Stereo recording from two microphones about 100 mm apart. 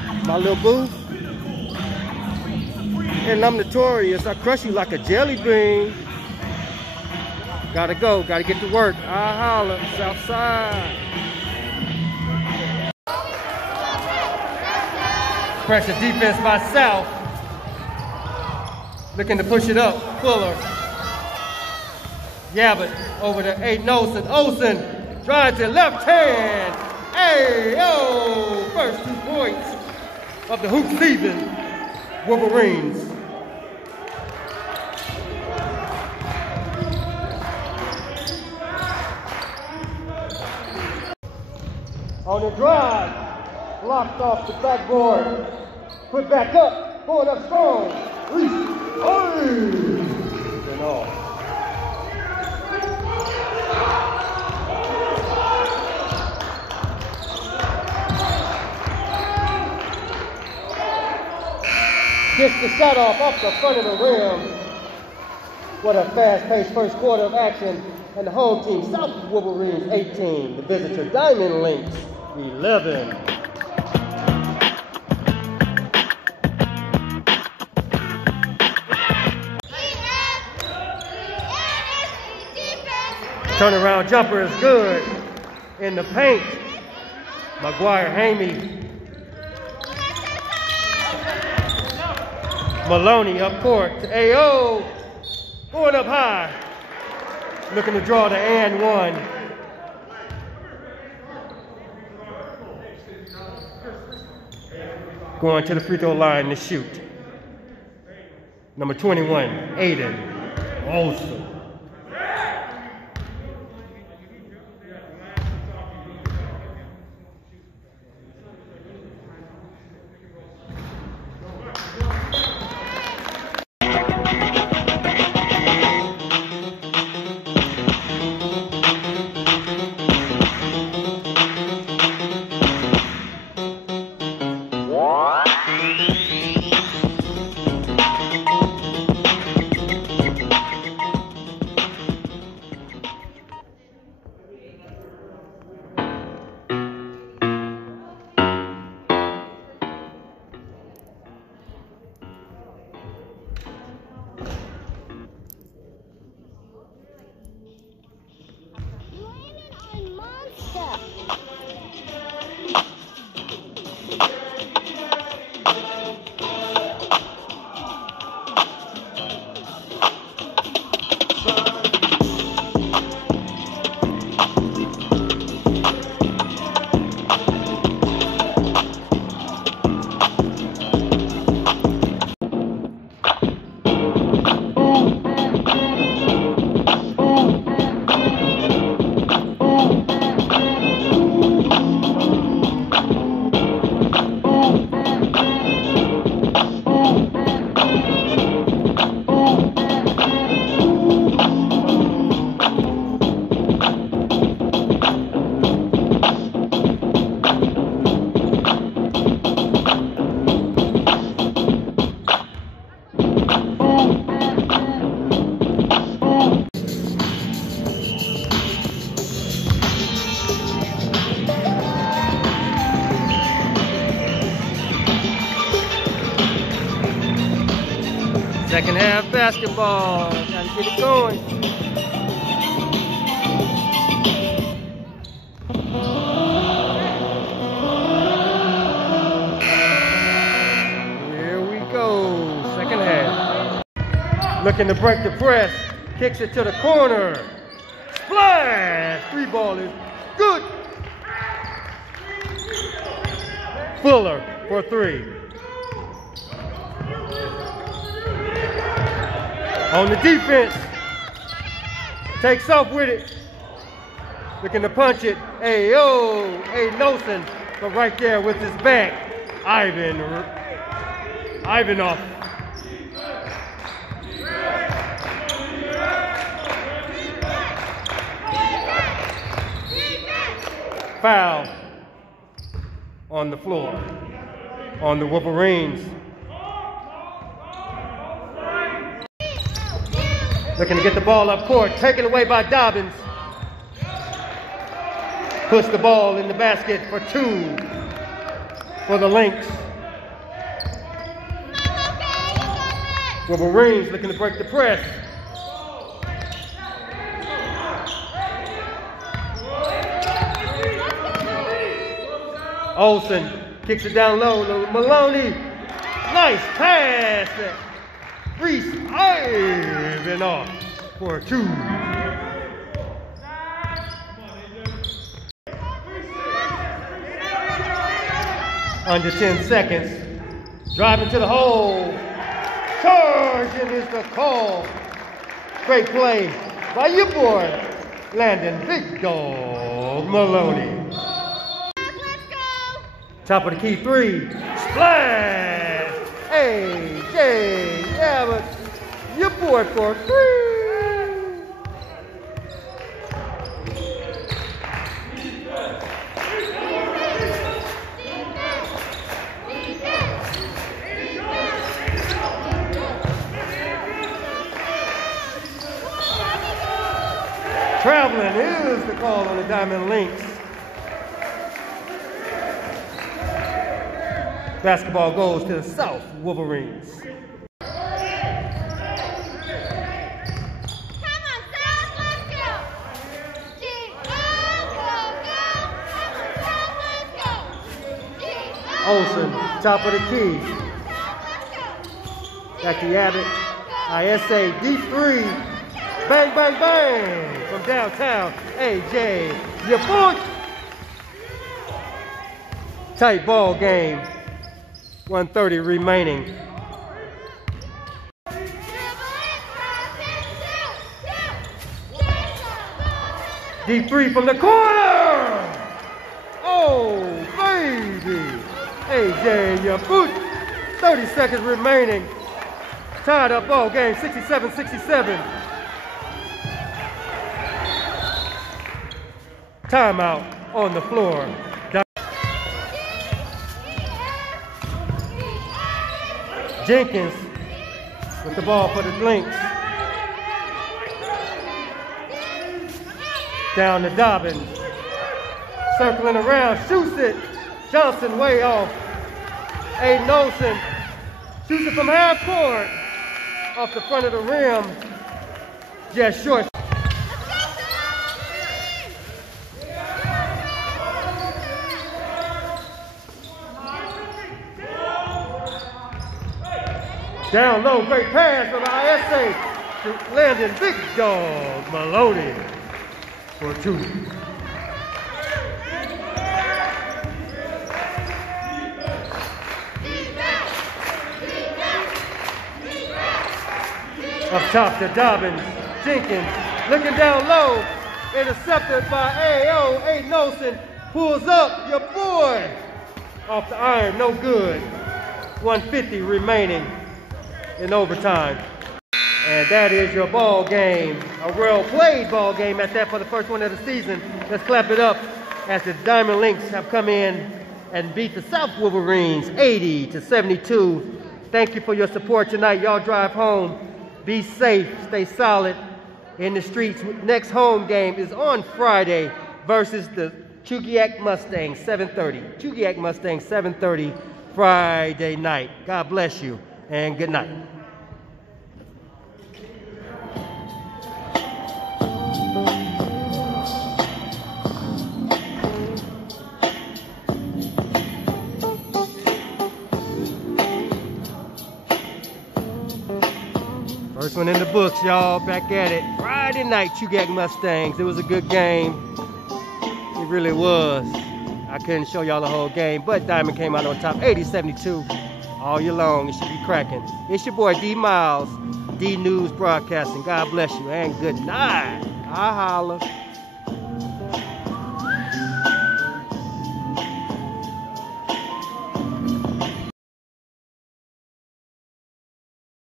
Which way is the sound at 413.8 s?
10° left (ahead or behind).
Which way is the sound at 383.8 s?
Centre (ahead or behind).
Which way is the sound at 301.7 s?
Centre (ahead or behind).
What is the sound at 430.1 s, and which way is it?
A man's voice, 5° right (ahead or behind).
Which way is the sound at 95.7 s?
5° left (ahead or behind).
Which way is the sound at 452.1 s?
5° left (ahead or behind).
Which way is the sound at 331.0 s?
10° left (ahead or behind).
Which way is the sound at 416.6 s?
5° left (ahead or behind).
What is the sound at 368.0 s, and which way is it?
A man's voice, 10° right (ahead or behind).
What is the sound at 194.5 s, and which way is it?
Music, 30° left (ahead or behind).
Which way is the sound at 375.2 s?
10° right (ahead or behind).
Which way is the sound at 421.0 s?
15° left (ahead or behind).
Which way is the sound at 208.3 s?
25° left (ahead or behind).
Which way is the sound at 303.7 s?
15° left (ahead or behind).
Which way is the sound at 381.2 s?
5° left (ahead or behind).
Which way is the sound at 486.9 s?
15° right (ahead or behind).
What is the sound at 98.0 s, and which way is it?
A man's voice, centre (ahead or behind).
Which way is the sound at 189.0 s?
30° left (ahead or behind).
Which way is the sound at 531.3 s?
50° left (ahead or behind).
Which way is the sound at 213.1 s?
25° left (ahead or behind).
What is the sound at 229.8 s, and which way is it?
Speech, 15° right (ahead or behind).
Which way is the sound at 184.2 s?
25° left (ahead or behind).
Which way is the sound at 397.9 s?
15° left (ahead or behind).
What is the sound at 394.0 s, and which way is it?
Speech, 35° left (ahead or behind).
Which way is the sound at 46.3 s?
40° left (ahead or behind).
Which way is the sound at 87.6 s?
15° right (ahead or behind).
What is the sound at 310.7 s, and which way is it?
Basketball bounce, 5° right (ahead or behind).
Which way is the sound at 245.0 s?
15° left (ahead or behind).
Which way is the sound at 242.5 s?
65° left (ahead or behind).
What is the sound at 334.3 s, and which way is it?
Speech, centre (ahead or behind).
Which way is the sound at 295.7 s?
Centre (ahead or behind).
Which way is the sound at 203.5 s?
25° left (ahead or behind).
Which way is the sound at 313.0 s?
10° left (ahead or behind).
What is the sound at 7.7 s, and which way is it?
Speech, 15° right (ahead or behind).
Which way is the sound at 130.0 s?
30° left (ahead or behind).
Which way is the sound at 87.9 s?
5° right (ahead or behind).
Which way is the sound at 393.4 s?
Centre (ahead or behind).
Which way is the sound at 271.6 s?
5° right (ahead or behind).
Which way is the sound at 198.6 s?
30° left (ahead or behind).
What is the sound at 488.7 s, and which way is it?
Speech, 15° left (ahead or behind).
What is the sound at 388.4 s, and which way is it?
Children playing, centre (ahead or behind).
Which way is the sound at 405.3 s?
20° left (ahead or behind).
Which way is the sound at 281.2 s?
15° left (ahead or behind).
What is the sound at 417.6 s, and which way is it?
Speech, 5° left (ahead or behind).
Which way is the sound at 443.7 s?
Centre (ahead or behind).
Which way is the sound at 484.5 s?
5° right (ahead or behind).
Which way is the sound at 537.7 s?
65° left (ahead or behind).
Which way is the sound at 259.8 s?
5° right (ahead or behind).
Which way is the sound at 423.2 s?
10° right (ahead or behind).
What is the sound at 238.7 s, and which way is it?
Music, 90° left.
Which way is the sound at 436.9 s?
5° right (ahead or behind).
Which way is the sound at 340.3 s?
Centre (ahead or behind).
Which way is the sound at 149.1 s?
25° left (ahead or behind).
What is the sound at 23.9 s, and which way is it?
Speech, centre (ahead or behind).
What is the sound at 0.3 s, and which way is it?
Speech, 45° right (ahead or behind).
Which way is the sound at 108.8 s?
10° right (ahead or behind).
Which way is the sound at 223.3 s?
55° left (ahead or behind).